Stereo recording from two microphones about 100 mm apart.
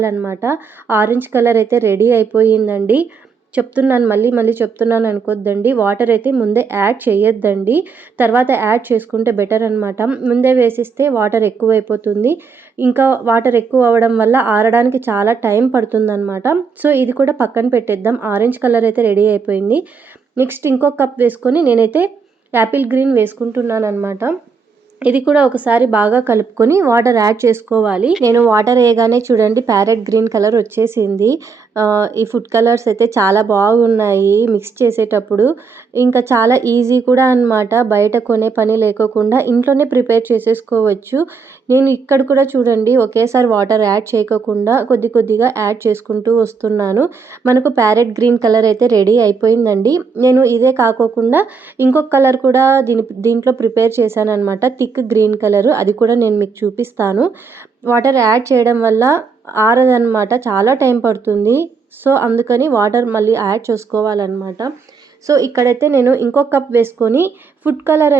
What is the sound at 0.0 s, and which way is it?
A woman's voice, 20° right (ahead or behind).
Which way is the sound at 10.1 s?
10° right (ahead or behind).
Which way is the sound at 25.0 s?
10° right (ahead or behind).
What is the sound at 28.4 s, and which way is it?
Speech, 30° right (ahead or behind).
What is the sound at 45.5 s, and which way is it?
A woman's voice, 30° right (ahead or behind).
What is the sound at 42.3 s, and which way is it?
Speech, 25° right (ahead or behind).